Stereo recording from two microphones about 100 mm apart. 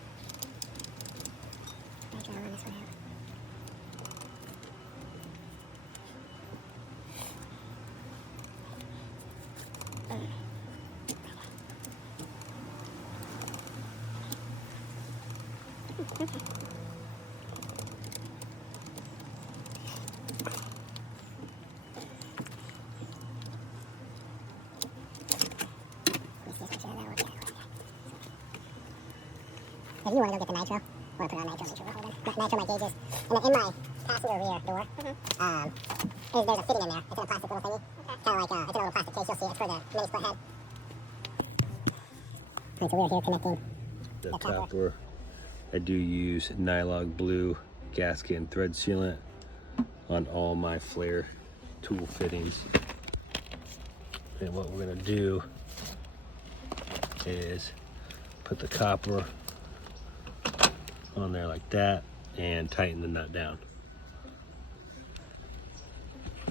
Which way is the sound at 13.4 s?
25° left (ahead or behind).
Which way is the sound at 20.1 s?
15° left (ahead or behind).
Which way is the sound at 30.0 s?
15° left (ahead or behind).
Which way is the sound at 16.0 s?
25° left (ahead or behind).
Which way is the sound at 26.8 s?
65° right (ahead or behind).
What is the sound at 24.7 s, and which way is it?
Vehicle, 15° left (ahead or behind).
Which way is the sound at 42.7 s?
20° left (ahead or behind).